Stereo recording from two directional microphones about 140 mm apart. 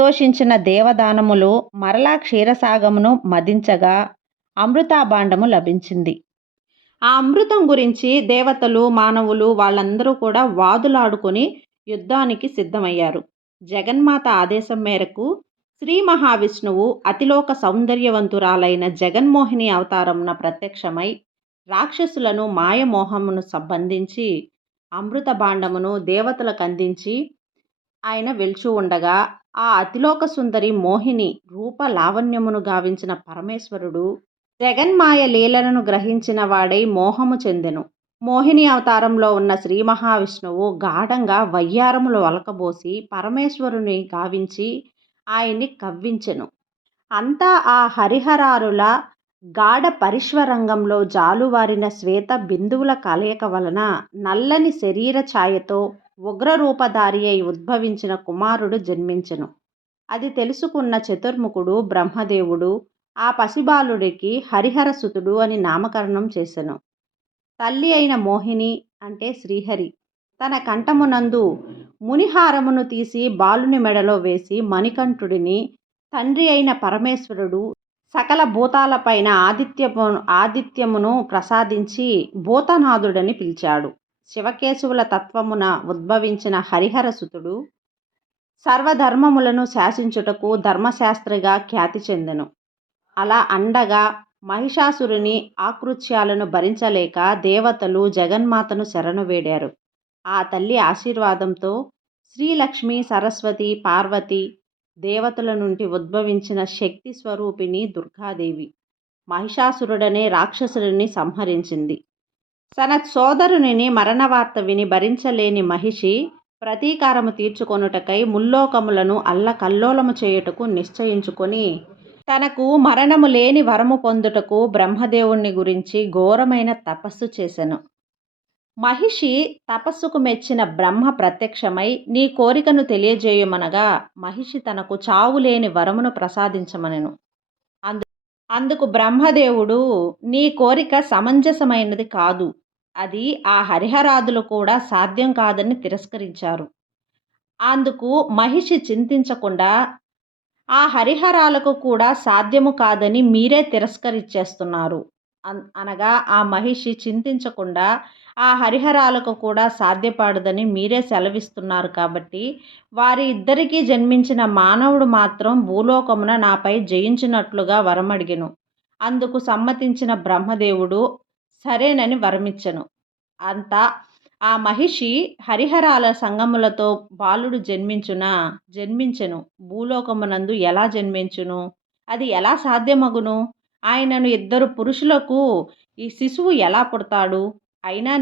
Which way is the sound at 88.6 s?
30° right (ahead or behind).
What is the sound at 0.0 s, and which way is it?
Speech, 60° right (ahead or behind).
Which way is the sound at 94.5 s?
30° right (ahead or behind).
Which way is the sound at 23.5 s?
40° right (ahead or behind).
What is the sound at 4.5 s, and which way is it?
Speech, 55° right (ahead or behind).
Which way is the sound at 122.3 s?
40° right (ahead or behind).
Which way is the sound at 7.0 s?
35° right (ahead or behind).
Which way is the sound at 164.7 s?
35° right (ahead or behind).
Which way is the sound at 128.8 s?
35° right (ahead or behind).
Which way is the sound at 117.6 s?
30° right (ahead or behind).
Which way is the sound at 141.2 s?
40° right (ahead or behind).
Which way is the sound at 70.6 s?
25° right (ahead or behind).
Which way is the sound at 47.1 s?
25° right (ahead or behind).